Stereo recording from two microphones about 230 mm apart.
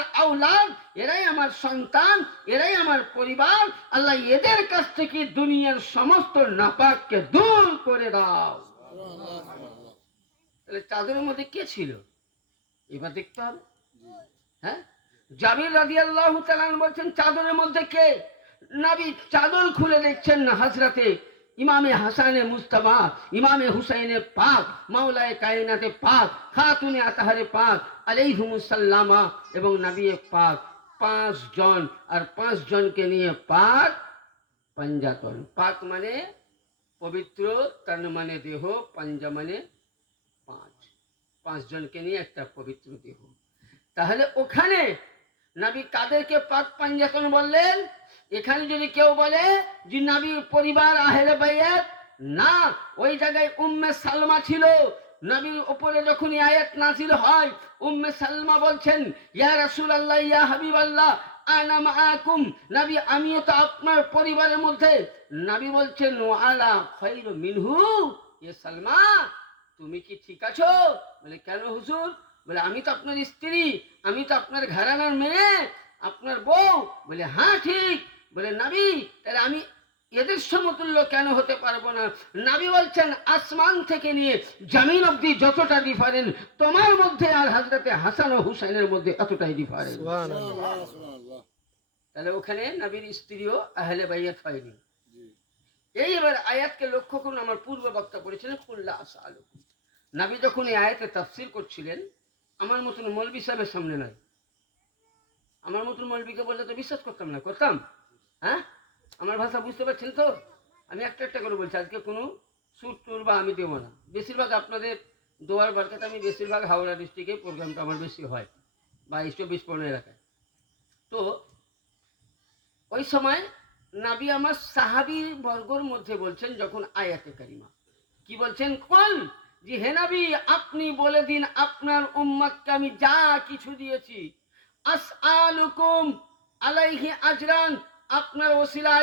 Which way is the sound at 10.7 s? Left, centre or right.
Right.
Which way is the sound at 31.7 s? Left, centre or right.
Right.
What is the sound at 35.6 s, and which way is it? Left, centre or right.
Speech, right.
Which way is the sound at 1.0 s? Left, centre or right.
Right.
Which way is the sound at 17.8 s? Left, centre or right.
Right.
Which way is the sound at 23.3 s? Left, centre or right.
Right.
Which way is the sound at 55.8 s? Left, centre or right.
Right.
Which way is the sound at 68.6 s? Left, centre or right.
Right.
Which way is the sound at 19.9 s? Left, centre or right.
Right.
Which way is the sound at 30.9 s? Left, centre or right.
Right.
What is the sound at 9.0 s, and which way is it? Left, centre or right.
A man's voice, right.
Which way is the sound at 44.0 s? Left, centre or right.
Right.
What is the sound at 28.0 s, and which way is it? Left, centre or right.
Speech, right.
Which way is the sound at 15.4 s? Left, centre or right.
Right.